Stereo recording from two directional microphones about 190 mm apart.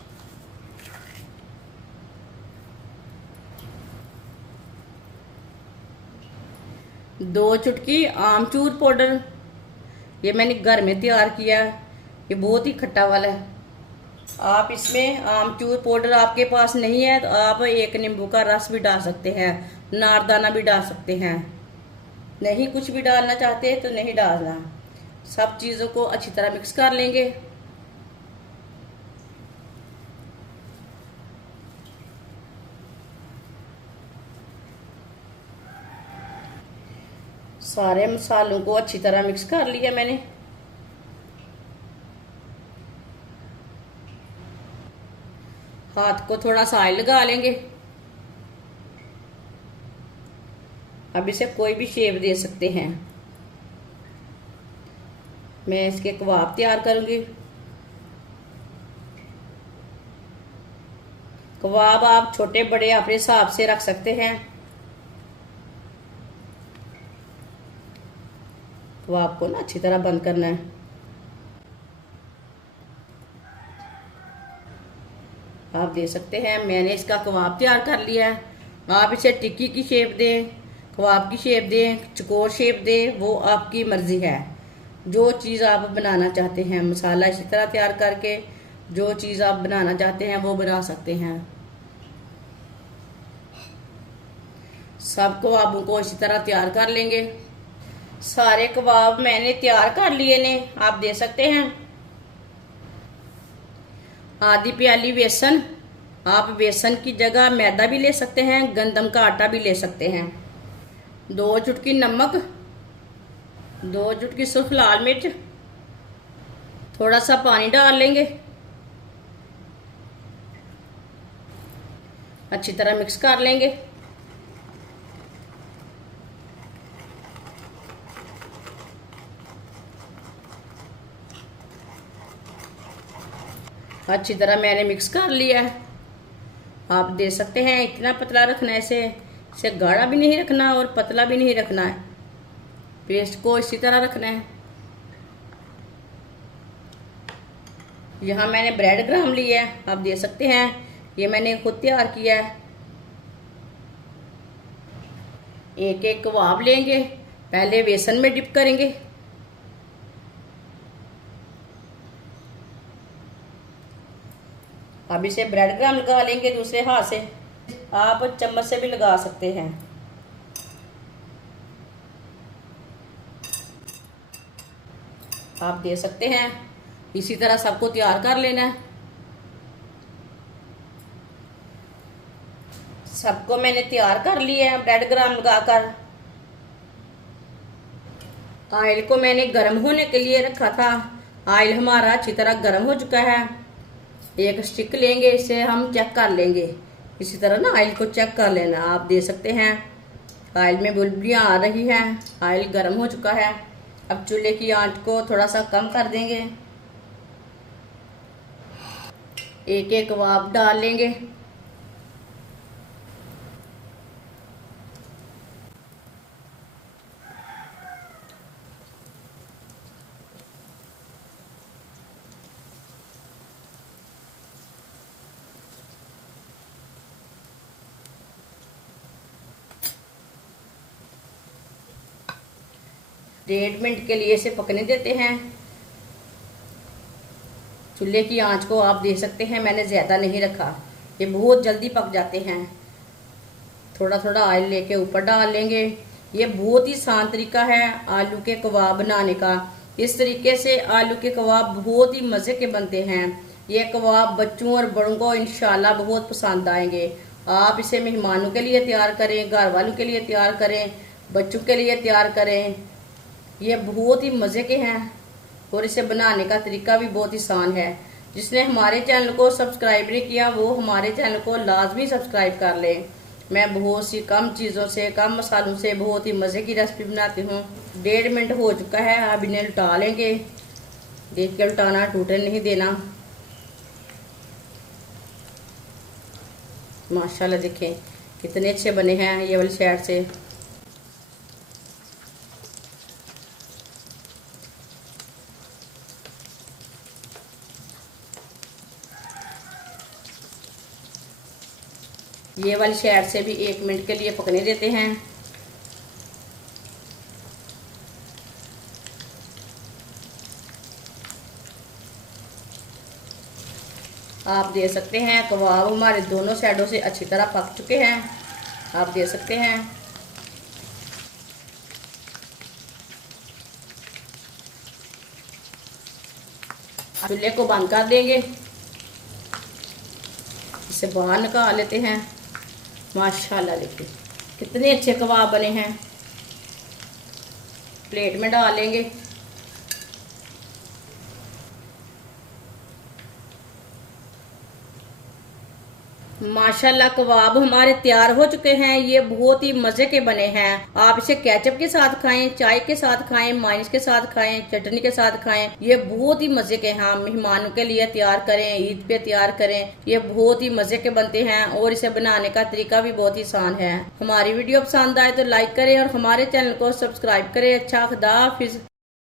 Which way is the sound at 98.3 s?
50° left (ahead or behind).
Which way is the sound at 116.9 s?
55° left (ahead or behind).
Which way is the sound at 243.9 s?
50° left (ahead or behind).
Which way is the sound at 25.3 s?
50° left (ahead or behind).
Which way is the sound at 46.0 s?
50° left (ahead or behind).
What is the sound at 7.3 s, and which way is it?
Speech, 50° left (ahead or behind).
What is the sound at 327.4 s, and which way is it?
A woman's voice, 55° left (ahead or behind).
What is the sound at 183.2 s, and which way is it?
A woman's voice, 45° left (ahead or behind).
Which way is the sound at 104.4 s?
55° left (ahead or behind).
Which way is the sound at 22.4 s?
55° left (ahead or behind).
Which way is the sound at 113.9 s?
55° left (ahead or behind).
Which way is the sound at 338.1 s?
55° left (ahead or behind).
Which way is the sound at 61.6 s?
50° left (ahead or behind).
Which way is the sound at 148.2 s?
55° left (ahead or behind).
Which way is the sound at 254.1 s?
55° left (ahead or behind).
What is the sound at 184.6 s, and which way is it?
A woman's voice, 45° left (ahead or behind).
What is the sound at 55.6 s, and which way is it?
Speech, 50° left (ahead or behind).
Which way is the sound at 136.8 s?
55° left (ahead or behind).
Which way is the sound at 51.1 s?
50° left (ahead or behind).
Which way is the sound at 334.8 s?
45° left (ahead or behind).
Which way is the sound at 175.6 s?
40° left (ahead or behind).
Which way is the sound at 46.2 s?
50° left (ahead or behind).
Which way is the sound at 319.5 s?
55° left (ahead or behind).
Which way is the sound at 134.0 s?
50° left (ahead or behind).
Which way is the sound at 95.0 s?
55° left (ahead or behind).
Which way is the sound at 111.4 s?
55° left (ahead or behind).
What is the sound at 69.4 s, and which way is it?
A woman's voice, 45° left (ahead or behind).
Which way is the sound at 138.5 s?
55° left (ahead or behind).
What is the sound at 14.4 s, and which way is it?
Speech, 45° left (ahead or behind).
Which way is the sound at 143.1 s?
55° left (ahead or behind).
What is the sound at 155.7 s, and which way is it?
A woman's voice, 45° left (ahead or behind).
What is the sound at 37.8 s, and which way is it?
A woman's voice, 45° left (ahead or behind).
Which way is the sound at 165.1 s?
45° left (ahead or behind).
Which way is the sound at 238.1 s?
55° left (ahead or behind).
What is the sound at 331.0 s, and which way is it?
A woman's voice, 55° left (ahead or behind).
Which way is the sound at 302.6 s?
55° left (ahead or behind).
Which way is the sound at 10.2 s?
55° left (ahead or behind).